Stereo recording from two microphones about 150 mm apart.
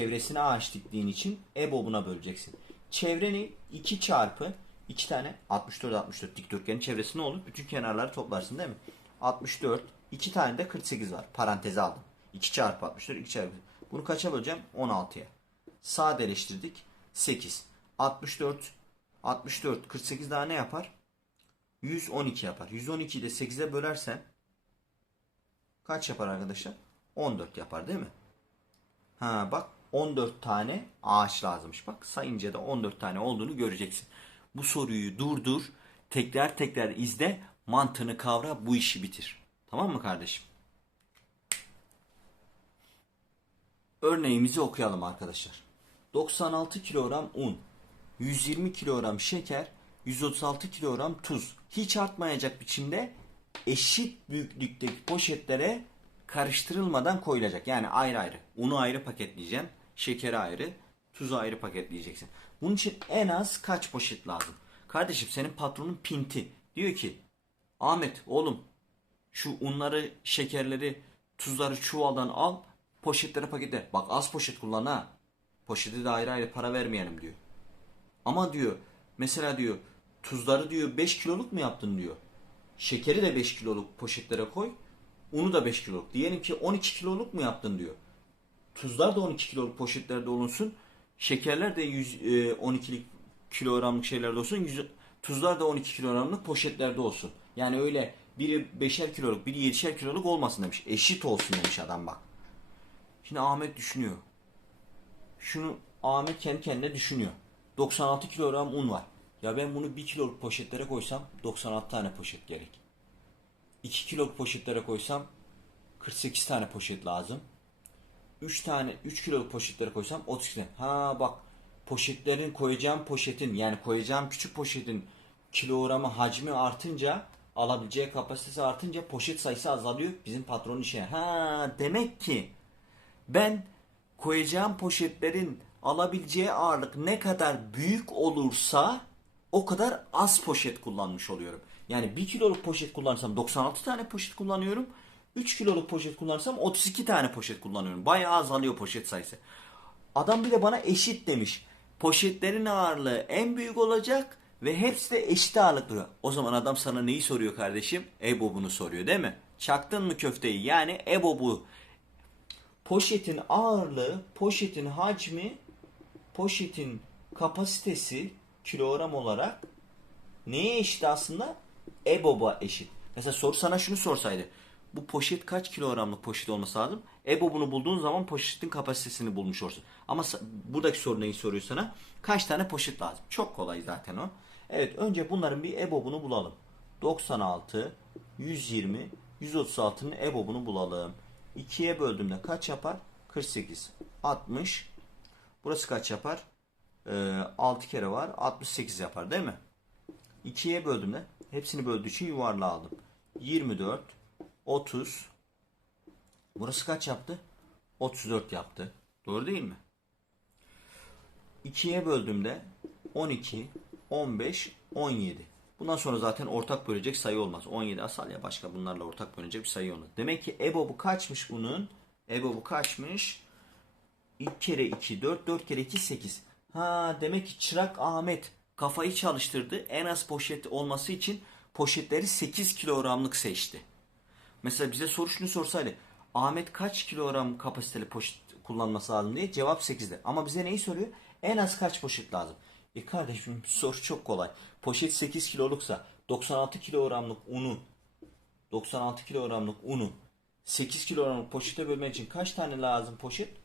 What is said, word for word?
çevresine ağaç diktiğin için E B O buna böleceksin. Çevreni iki çarpı iki tane altmış dört altmış dört dikdörtgenin çevresi ne olur? Bütün kenarları toplarsın değil mi? altmış dört, iki tane de kırk sekiz var. Paranteze aldım. iki çarpı altmış dört, iki çarpı. Bunu kaça böleceğim? on altıya. Sadeleştirdik. sekiz. altmış dört, altmış dört, kırk sekiz daha ne yapar? yüz on iki yapar. yüz on ikiyi de sekize bölersen kaç yapar arkadaşlar? on dört yapar değil mi? Ha bak on dört tane ağaç lazımmış. Bak sayınca da on dört tane olduğunu göreceksin. Bu soruyu durdur. Tekrar tekrar izle. Mantığını kavra. Bu işi bitir. Tamam mı kardeşim? Örneğimizi okuyalım arkadaşlar. doksan altı kilogram un, yüz yirmi kilogram şeker, yüz otuz altı kilogram tuz hiç artmayacak biçimde eşit büyüklükteki poşetlere karıştırılmadan koyulacak. Yani ayrı ayrı. Unu ayrı paketleyeceksin. Şekeri ayrı. Tuzu ayrı paketleyeceksin. Bunun için en az kaç poşet lazım? Kardeşim senin patronun pinti. Diyor ki Ahmet oğlum şu unları, şekerleri, tuzları çuvaldan al. Poşetlere paketle. Bak az poşet kullan ha. Poşete de ayrı ayrı para vermeyelim diyor. Ama diyor mesela diyor tuzları diyor beş kiloluk mu yaptın diyor. Şekeri de beş kiloluk poşetlere koy. Unu da beş kiloluk. Diyelim ki on iki kiloluk mu yaptın diyor. Tuzlar da on iki kiloluk poşetlerde olunsun. Şekerler de yüz on iki kilogramlık şeylerde olsun. yüz, tuzlar da on iki kilogramlık poşetlerde olsun. Yani öyle biri beşer kiloluk, biri yedişer kiloluk olmasın demiş. Eşit olsun demiş adam bak. Şimdi Ahmet düşünüyor. Şunu Ahmet kendi kendine düşünüyor. doksan altı kilogram un var. Ya ben bunu bir kiloluk poşetlere koysam doksan altı tane poşet gerek. iki kiloluk poşetlere koysam kırk sekiz tane poşet lazım. üç tane üç kiloluk poşetlere koysam otuz iki tane. Ha bak poşetlerin koyacağım poşetin yani koyacağım küçük poşetin kilogramı hacmi artınca alabileceği kapasitesi artınca poşet sayısı azalıyor bizim patronun işine. Ha demek ki ben koyacağım poşetlerin alabileceği ağırlık ne kadar büyük olursa o kadar az poşet kullanmış oluyorum. Yani bir kiloluk poşet kullansam doksan altı tane poşet kullanıyorum. üç kiloluk poşet kullansam otuz iki tane poşet kullanıyorum. Bayağı azalıyor poşet sayısı. Adam bile bana eşit demiş. Poşetlerin ağırlığı en büyük olacak ve hepsi de eşit ağırlık duruyor. O zaman adam sana neyi soruyor kardeşim? E B O'bunu soruyor değil mi? Çaktın mı köfteyi? Yani E B O bu. Poşetin ağırlığı, poşetin hacmi, poşetin kapasitesi kilogram olarak neye eşit aslında? E B O'ya eşit. Mesela soru sana şunu sorsaydı. Bu poşet kaç kilogramlık poşet olması lazım? E B O bunu bulduğun zaman poşetin kapasitesini bulmuş olursun. Ama buradaki soru neyi soruyor sana? Kaç tane poşet lazım? Çok kolay zaten o. Evet önce bunların bir E B O'unu bulalım. doksan altı, yüz yirmi, yüz otuz altının E B O'unu bulalım. ikiye böldüğümde kaç yapar? kırk sekiz, altmış. Burası kaç yapar? Ee, altı kere var. altmış sekiz yapar değil mi? ikiye böldüğümde hepsini böldüğü için yuvarlağı aldım. yirmi dört, otuz. Burası kaç yaptı? otuz dört yaptı. Doğru değil mi? ikiye böldüğümde on iki, on beş, on yedi. Bundan sonra zaten ortak bölecek sayı olmaz. on yedi asal ya başka bunlarla ortak bölecek bir sayı olmaz. Demek ki E B O'u kaçmış bunun? E B O'u kaçmış? iki kere iki, dört, dört kere iki, sekiz. Ha demek ki Çırak Ahmet kafayı çalıştırdı. En az poşet olması için poşetleri sekiz kilogramlık seçti. Mesela bize soru şunu sorsaydı. Ahmet kaç kilogram kapasiteli poşet kullanması lazım diye cevap sekizde. Ama bize neyi soruyor? En az kaç poşet lazım? E kardeşim soru çok kolay. Poşet sekiz kiloluksa doksan altı kilogramlık unu doksan altı kilogramlık unu sekiz kilogramlık poşete bölmek için kaç tane lazım poşet?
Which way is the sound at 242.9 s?
40° left (ahead or behind).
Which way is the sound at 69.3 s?
10° left (ahead or behind).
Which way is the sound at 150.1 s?
25° left (ahead or behind).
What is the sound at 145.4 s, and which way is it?
Speech, 40° left (ahead or behind).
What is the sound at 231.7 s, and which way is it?
Speech, 25° left (ahead or behind).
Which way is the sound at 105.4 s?
15° left (ahead or behind).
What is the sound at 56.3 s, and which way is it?
Speech, 15° left (ahead or behind).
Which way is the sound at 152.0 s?
10° left (ahead or behind).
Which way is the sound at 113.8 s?
45° left (ahead or behind).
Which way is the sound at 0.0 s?
35° left (ahead or behind).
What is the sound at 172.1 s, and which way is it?
Speech, 50° left (ahead or behind).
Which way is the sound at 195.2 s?
20° left (ahead or behind).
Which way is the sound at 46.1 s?
30° left (ahead or behind).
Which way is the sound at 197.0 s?
20° left (ahead or behind).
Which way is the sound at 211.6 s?
20° left (ahead or behind).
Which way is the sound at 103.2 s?
15° left (ahead or behind).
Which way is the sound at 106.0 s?
35° left (ahead or behind).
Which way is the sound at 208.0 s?
20° left (ahead or behind).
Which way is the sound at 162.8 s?
35° left (ahead or behind).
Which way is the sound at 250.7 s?
30° left (ahead or behind).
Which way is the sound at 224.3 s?
15° left (ahead or behind).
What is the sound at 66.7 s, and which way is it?
Speech, 15° left (ahead or behind).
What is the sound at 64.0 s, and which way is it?
Speech, 15° left (ahead or behind).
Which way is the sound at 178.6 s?
Centre (ahead or behind).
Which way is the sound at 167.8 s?
45° left (ahead or behind).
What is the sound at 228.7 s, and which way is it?
Speech, 10° left (ahead or behind).